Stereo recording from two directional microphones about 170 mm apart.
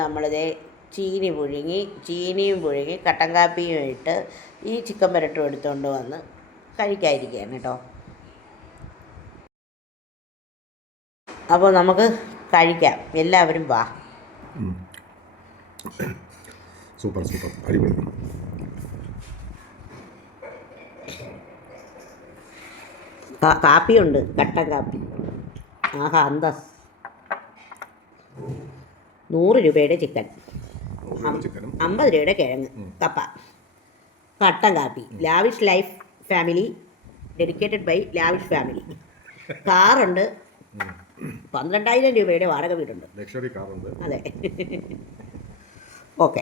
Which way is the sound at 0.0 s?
10° left (ahead or behind).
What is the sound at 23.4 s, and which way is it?
A woman's voice, 35° left (ahead or behind).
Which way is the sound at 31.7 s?
40° left (ahead or behind).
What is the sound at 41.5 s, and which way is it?
A woman's voice, 35° left (ahead or behind).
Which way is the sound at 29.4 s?
40° left (ahead or behind).